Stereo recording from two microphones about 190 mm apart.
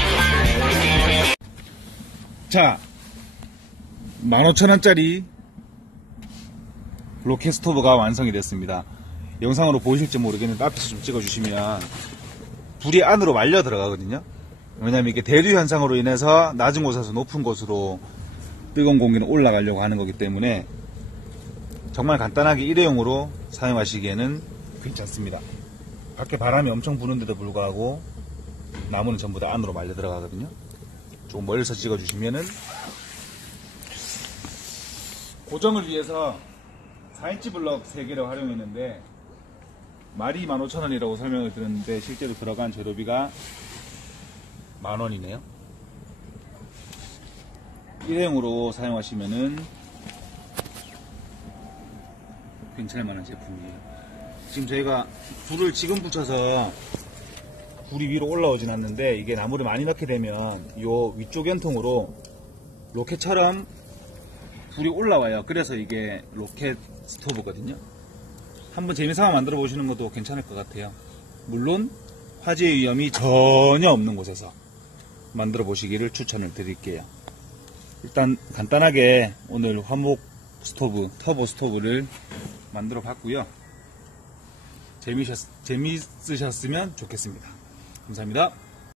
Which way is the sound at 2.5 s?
50° right (ahead or behind).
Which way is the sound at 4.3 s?
65° right (ahead or behind).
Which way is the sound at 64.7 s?
65° right (ahead or behind).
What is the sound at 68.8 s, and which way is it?
Speech, 60° right (ahead or behind).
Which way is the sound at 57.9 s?
45° right (ahead or behind).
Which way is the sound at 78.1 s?
45° right (ahead or behind).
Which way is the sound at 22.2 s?
25° right (ahead or behind).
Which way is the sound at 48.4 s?
35° right (ahead or behind).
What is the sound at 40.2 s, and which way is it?
A man's voice, 25° right (ahead or behind).